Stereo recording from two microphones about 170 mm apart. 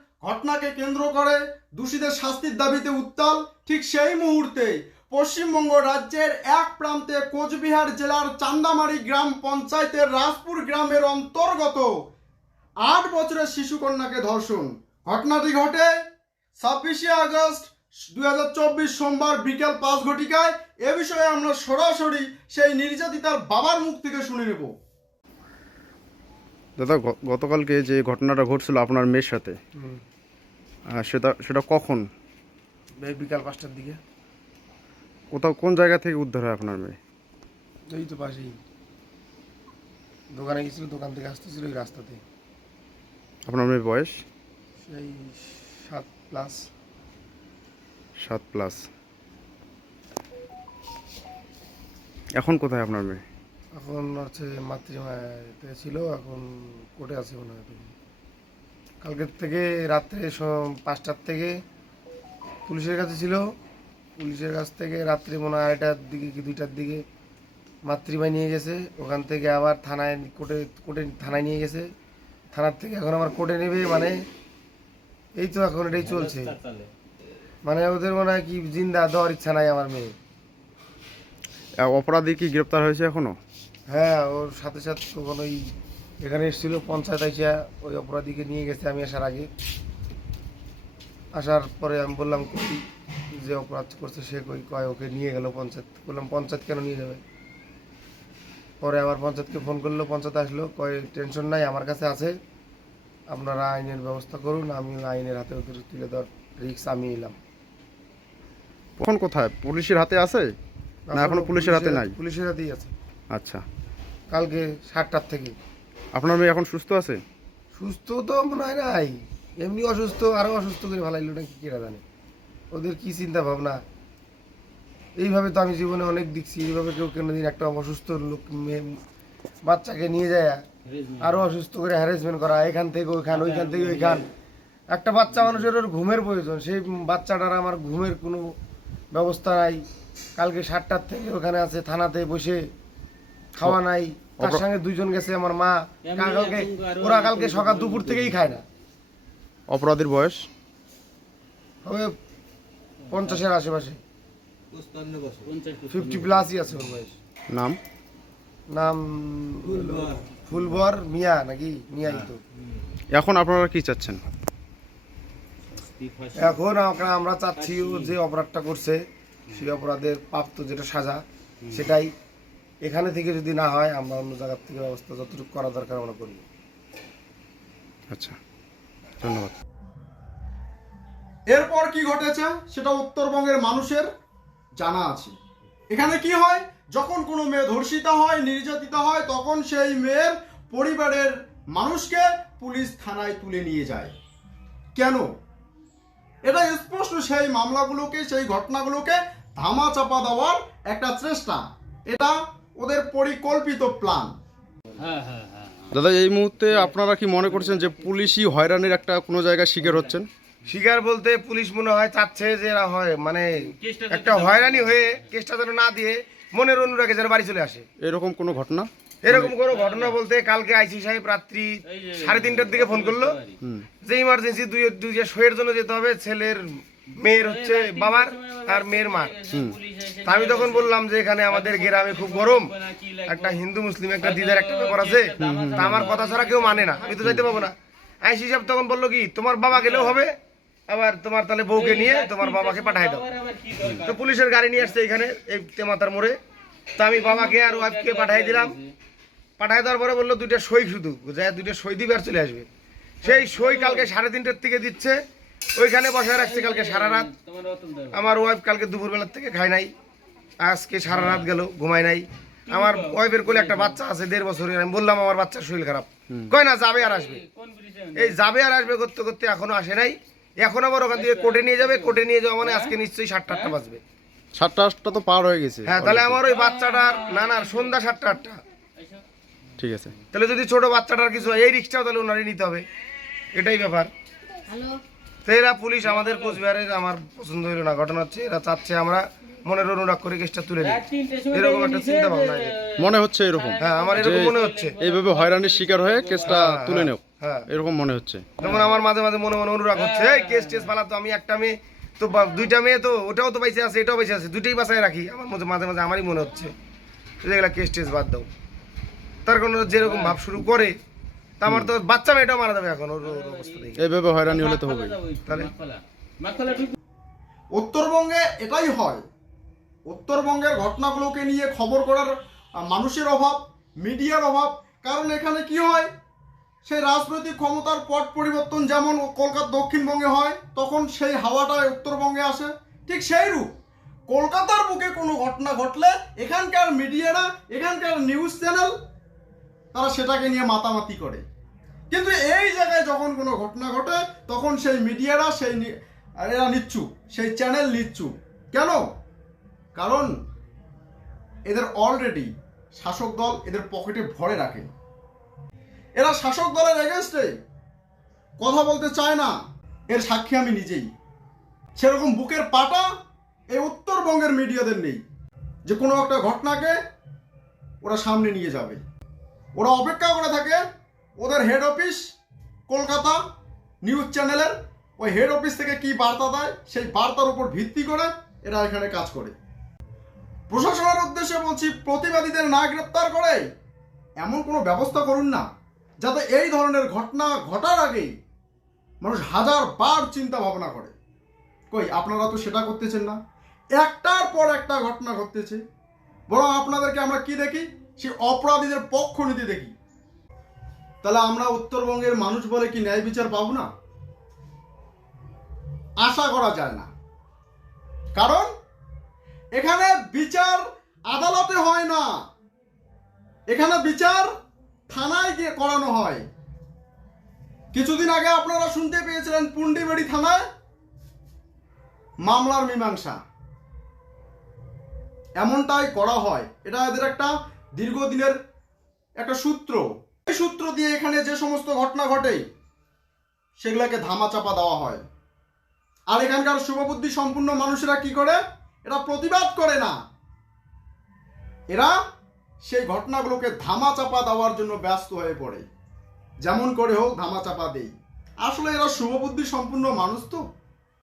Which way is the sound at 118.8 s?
Centre (ahead or behind).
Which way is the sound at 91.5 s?
Centre (ahead or behind).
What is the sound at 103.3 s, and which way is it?
A man's voice, centre (ahead or behind).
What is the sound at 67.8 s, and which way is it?
Speech, 5° right (ahead or behind).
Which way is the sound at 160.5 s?
Centre (ahead or behind).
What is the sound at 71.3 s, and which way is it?
A man's voice, 5° left (ahead or behind).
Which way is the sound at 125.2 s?
Centre (ahead or behind).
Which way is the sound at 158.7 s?
5° left (ahead or behind).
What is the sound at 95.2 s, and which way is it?
A man's voice, 5° right (ahead or behind).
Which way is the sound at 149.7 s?
Centre (ahead or behind).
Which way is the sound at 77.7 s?
Centre (ahead or behind).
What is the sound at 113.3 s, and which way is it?
A man's voice, 10° right (ahead or behind).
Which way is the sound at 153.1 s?
5° left (ahead or behind).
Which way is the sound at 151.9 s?
5° left (ahead or behind).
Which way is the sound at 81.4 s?
5° right (ahead or behind).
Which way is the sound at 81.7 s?
5° right (ahead or behind).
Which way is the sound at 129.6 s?
Centre (ahead or behind).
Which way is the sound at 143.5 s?
5° left (ahead or behind).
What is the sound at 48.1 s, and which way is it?
Speech, 5° right (ahead or behind).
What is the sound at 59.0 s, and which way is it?
Speech, centre (ahead or behind).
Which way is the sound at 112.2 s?
Centre (ahead or behind).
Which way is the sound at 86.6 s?
10° right (ahead or behind).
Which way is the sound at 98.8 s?
Centre (ahead or behind).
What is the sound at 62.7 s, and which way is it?
Speech, centre (ahead or behind).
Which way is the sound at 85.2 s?
15° left (ahead or behind).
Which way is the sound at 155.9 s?
5° left (ahead or behind).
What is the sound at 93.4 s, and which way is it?
A man's voice, 5° right (ahead or behind).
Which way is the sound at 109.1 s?
20° right (ahead or behind).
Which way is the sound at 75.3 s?
Centre (ahead or behind).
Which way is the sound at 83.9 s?
Centre (ahead or behind).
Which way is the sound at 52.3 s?
5° right (ahead or behind).